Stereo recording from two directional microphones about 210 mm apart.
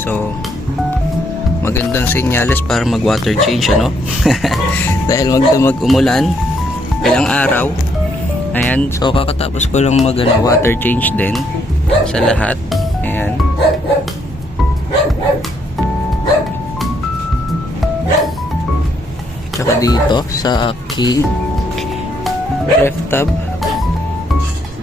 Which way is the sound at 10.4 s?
15° left (ahead or behind).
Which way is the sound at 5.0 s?
15° left (ahead or behind).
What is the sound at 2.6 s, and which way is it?
Speech, centre (ahead or behind).